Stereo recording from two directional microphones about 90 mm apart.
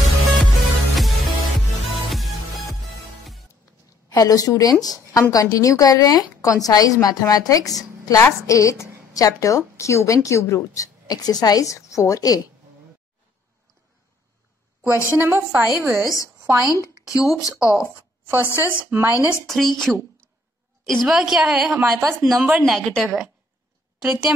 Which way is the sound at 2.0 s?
Centre (ahead or behind).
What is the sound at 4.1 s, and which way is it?
A woman's voice, 40° left (ahead or behind).